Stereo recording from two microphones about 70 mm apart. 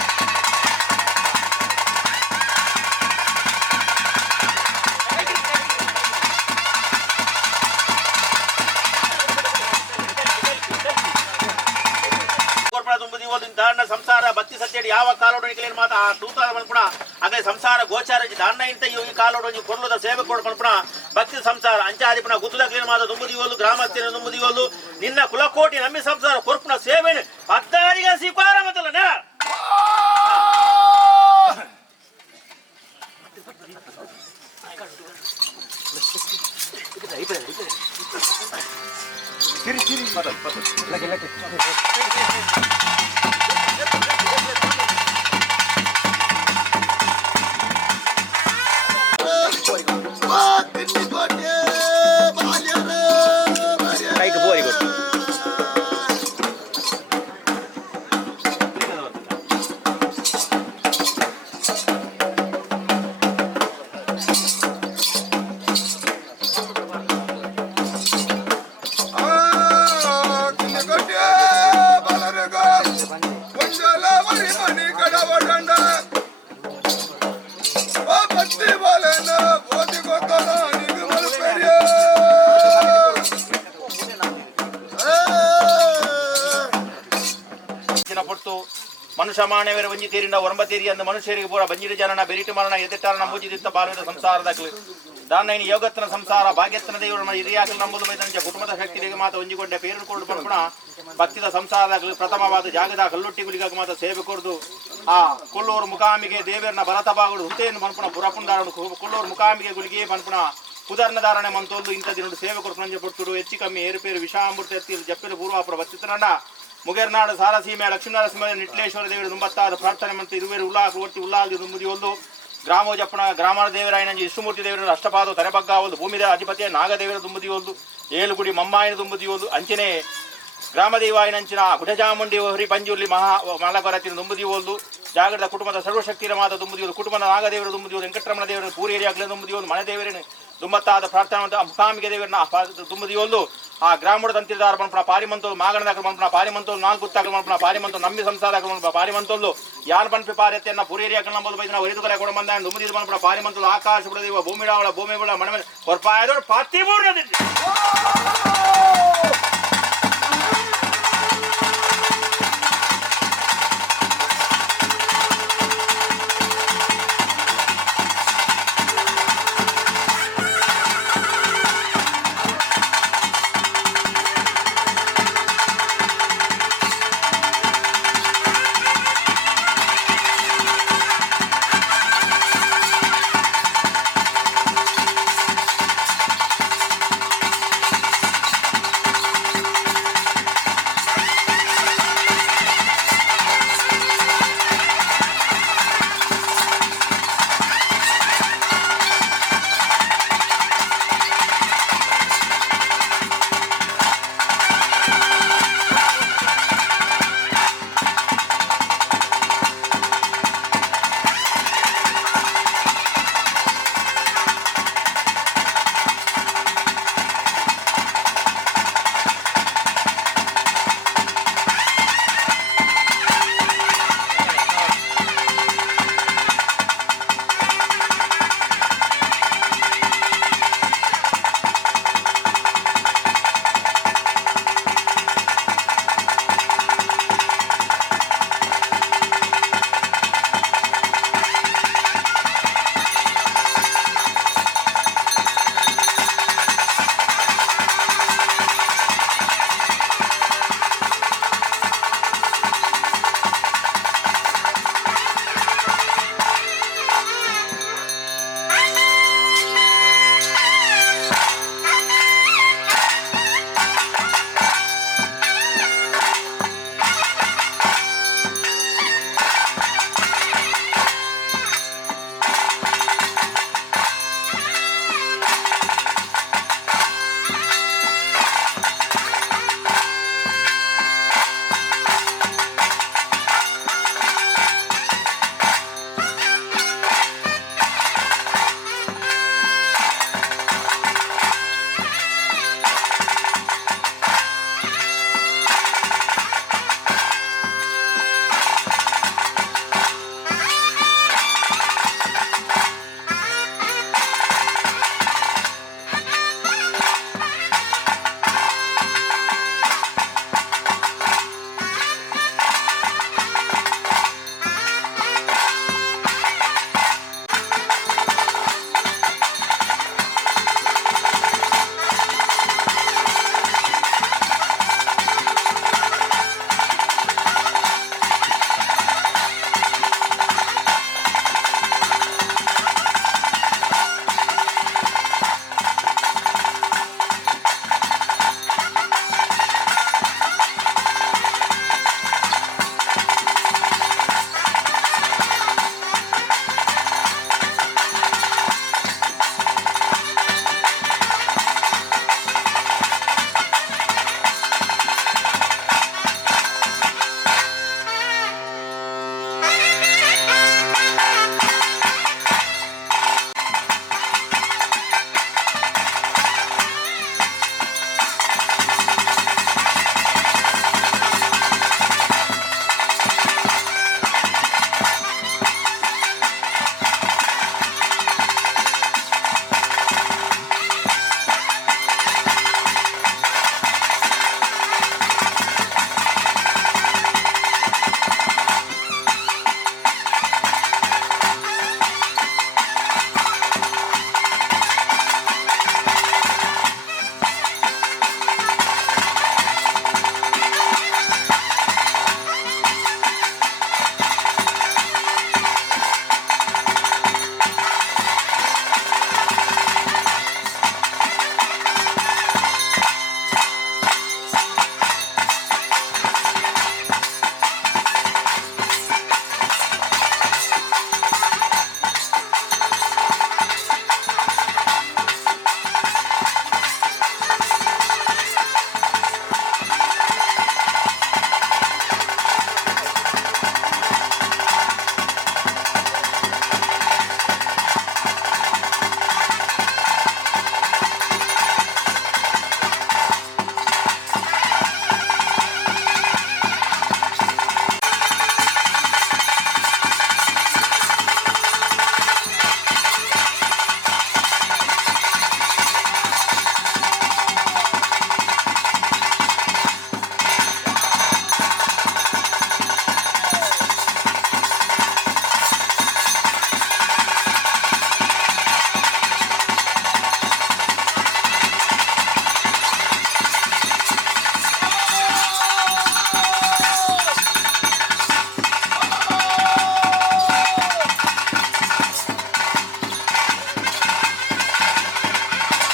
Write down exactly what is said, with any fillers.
ಸಂಸಾರ ಭಕ್ತಿ ಸತ್ಯಡಿ ಯಾವ ಕಾಲೋಡನಿಗೆ ಮಾತ ತೂತಾದ ಮಲ್ಪುಣ ಅದೇ ಸಂಸಾರ ಗೋಚಾರ ದಾನ್ನ ಇಂತ ಈ ಕಾಲೋಡನಿ ಕೊರ್ಲದ ಸೇವೆ ಕೊಡ ಮಲ್ಪುಣ ಭಕ್ತಿ ಸಂಸಾರ ಅಂಚಾದಿಪುಣ ಗುತ್ತಲಕ್ಲೇನ ಮಾತ ದುಂಬುದಿವೋಲು ಗ್ರಾಮಸ್ಥರ ದುಂಬುದಿವೋಲು ನಿನ್ನ ಕುಲಕೋಟಿ ನಮ್ಮಿ ಸಂಸಾರ ಕೊರ್ಪುಣ ಸೇವೆ ಪದ್ದಾರಿಗೆ ಸಿಪಾರ ಮತಲನ ಸಿರಿ ಸಿರಿ ಪದಲ್ ಪದಲ್ ಲಗೆ ಲಗೆ ಮನುಷ್ಯ ಮಾನವರ ಒಂಜಿ ತೀರಿಂದ ಒಂಬತ್ತೇರಿ ಅಂದ ಮನುಷ್ಯರಿಗೆ ಪೂರ ಬಂಜಿರ ಜನನ ಬೆರಿಟು ಮರಣ ಎದೆಟ್ಟಾರಣ ಮೂಜಿದಿತ್ತ ಬಾಲದ ಸಂಸಾರದಾಗಲಿ ದಾನೈನ ಯೋಗತ್ತನ ಸಂಸಾರ ಭಾಗ್ಯತ್ತನ ದೇವರನ್ನ ಹಿರಿಯಾಕಲು ನಂಬುದು ಬೈದಂಚ ಕುಟುಂಬದ ಶಕ್ತಿಗೆ ಮಾತ ಒಂಜಿಗೊಂಡೆ ಪೇರು ಕೊಡು ಪಡ್ಪುಣ ಭಕ್ತಿದ ಸಂಸಾರದಾಗಲಿ ಪ್ರಥಮವಾದ ಜಾಗದ ಕಲ್ಲುಟ್ಟಿಗುಲಿಗಾಗಿ ಮಾತ ಸೇವೆ ಕೊಡ್ದು ಆ ಕೊಲ್ಲೂರು ಮುಖಾಮಿಗೆ ದೇವರನ್ನ ಭರತ ಬಾಗುಡು ಹುತೆಯನ್ನು ಮನ್ಪುಣ ಪುರಪುಂದಾರನು ಕೊಲ್ಲೂರು ಮುಖಾಮಿಗೆ ಗುಲಿಗೆ ಮನ್ಪುಣ ಉದಾಹರಣೆ ಮಂತೊಂದು ಇಂಥ ದಿನ ಸೇವೆ ಕೊಡ್ಪುಣಂಜ ಪಡ್ತುಡು ಹೆಚ್ಚು ಕಮ್ಮಿ ಏರುಪೇರು ವಿಷಾಮೃತ ಎತ್ತಿ ಜಪ್ಪಿನ ಪೂರ್ವಾಪುರ ಬಚ್ಚಿತ್ರಣ್ಣ ಮುಗೇರ್ನಾಡು ಸಾರಸೀಮೆ ಲಕ್ಷ್ಮೀನರಸಿಂಹ ನಿಟ್ಲೇಶ್ವರ ದೇವರು ನುಂಬತ್ತಾದ ಪ್ರಾರ್ಥನೆ ಮಂತ್ರ ಇರುವೇರು ಉಲ್ಲಾಸ ಒಟ್ಟಿ ಉಲ್ಲಾಲ್ದಿ ನುಂಬುದಿ ಒಂದು ಗ್ರಾಮೋಜಪ್ಪಣ ಗ್ರಾಮದ ದೇವರಾಯನಂಜಿ ವಿಷ್ಣುಮೂರ್ತಿ ದೇವರ ಅಷ್ಟಪಾದ ತರೆಬಗ್ಗ ಒಂದು ಭೂಮಿದ ಅಧಿಪತಿಯ ನಾಗದೇವರ ದುಂಬುದಿ ಒಂದು ಏಳುಗುಡಿ ಮಮ್ಮಾಯನ ದುಂಬುದಿ ಒಂದು ಅಂಚನೆ ಗ್ರಾಮದೇವಾಯನಂಚಿನ ಗುಡಜಾಮುಂಡಿ ಹರಿ ಪಂಜುರ್ಲಿ ಮಹಾ ಮಲಗರತಿನ ದುಂಬುದಿ ಒಂದು ಜಾಗೃತ ಕುಟುಂಬದ ಸರ್ವಶಕ್ತಿಯ ಮಾತ ದುಂಬುದಿ ಒಂದು ಕುಟುಂಬದ ನಾಗದೇವರ ದುಂಬುದಿ ಒಂದು ವೆಂಕಟರಮಣ ದೇವರ ಪೂರೇರಿಯಾಗಲೇ ದುಂಬುದಿ ಒಂದು ಮನೆ ದೇವರೇನು ದುಂಬತ್ತಾದ ಪ್ರಾರ್ಥನೆ ಮುಖಾಮಿಗೆ ದೇವರನ್ನ ದುಂಬುದಿ ಒಂದು ಆ ಗ್ರಾಮದ ತಂತಿದಾರ ಮನ್ಪುಣ ಪಾರಿಮಂತೋಲು ಮಾಗಣದಾಗ ಮನ್ಪುಣ ಪಾರಿಮಂತೋಲು ನಾಲ್ಕು ಗುತ್ತಾಗ ಮನ್ಪುಣ ಪಾರಿಮಂತೋಲು ನಮ್ಮಿ ಸಂಸಾರದಾಗ ಮನ್ಪುಣ ಪಾರಿಮಂತೋಲು ಯಾನ್ ಪನ್ಪಿ ಪಾರ್ಯತೆಯನ್ನ ಪುರೇರಿಯಾಕ ನಂಬೋದು ಬೈದನ ಒರಿದುಕಲೆ ಕೊಡ ಬಂದ ದುಂಬುದಿ ಮನ್ಪುಣ ಪಾರಿಮಂತೋಲು ಆಕಾಶ ಬಿಡದೇವ ಭೂಮಿಡಾವಳ ಭೂಮಿ ಬಿಡ ಮನೆ ಹೊರಪಾಯದೋಡು ಪಾತಿ ಬೋರ್ನದಿ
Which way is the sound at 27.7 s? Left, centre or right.
Centre.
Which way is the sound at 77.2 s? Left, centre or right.
Centre.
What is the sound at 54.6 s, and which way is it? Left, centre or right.
Music, centre.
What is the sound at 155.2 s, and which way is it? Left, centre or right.
Speech, right.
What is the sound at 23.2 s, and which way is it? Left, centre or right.
Speech, centre.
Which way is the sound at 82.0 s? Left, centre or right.
Right.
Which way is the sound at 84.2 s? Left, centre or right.
Centre.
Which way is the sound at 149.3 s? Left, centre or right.
Right.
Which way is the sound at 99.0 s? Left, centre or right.
Right.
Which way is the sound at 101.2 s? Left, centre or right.
Right.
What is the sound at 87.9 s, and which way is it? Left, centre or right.
Dishes, right.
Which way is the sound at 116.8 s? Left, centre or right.
Right.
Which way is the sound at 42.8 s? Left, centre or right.
Centre.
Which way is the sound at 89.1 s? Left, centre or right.
Centre.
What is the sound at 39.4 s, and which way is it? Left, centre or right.
Wind chime, right.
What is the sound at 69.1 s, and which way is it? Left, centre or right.
Music, centre.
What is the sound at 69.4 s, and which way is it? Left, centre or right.
Music, centre.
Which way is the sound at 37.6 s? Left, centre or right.
Right.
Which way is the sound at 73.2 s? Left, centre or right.
Centre.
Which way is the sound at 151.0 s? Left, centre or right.
Right.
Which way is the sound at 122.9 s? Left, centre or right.
Right.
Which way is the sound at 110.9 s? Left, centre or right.
Right.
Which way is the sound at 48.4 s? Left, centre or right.
Right.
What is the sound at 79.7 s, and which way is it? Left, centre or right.
Music, centre.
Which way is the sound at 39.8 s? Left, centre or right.
Centre.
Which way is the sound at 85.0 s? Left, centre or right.
Centre.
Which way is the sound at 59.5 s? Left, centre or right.
Centre.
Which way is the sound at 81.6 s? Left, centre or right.
Centre.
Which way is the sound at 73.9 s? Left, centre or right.
Centre.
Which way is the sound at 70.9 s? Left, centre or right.
Right.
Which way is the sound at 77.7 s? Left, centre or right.
Centre.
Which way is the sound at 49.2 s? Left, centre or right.
Centre.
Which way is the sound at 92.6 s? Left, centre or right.
Centre.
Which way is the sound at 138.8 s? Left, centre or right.
Right.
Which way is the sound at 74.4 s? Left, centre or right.
Centre.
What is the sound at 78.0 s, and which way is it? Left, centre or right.
Music, centre.